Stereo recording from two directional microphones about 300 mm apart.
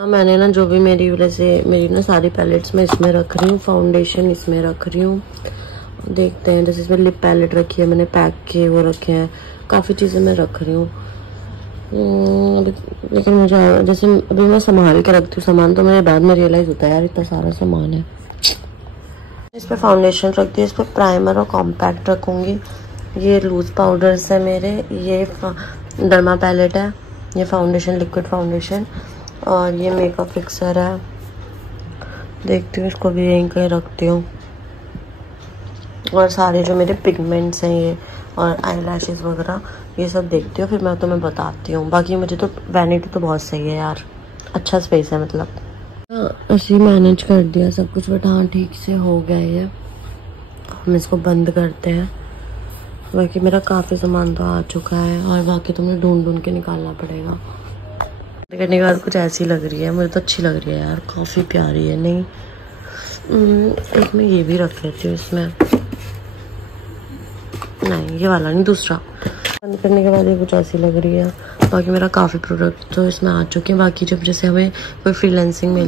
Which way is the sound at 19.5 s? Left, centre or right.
Centre.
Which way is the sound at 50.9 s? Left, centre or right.
Right.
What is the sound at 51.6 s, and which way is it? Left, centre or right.
Speech, centre.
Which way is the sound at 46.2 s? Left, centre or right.
Right.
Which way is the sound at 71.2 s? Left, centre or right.
Centre.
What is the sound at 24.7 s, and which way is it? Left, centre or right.
Speech, right.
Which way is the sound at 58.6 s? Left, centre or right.
Centre.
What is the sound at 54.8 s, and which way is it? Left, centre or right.
Speech, centre.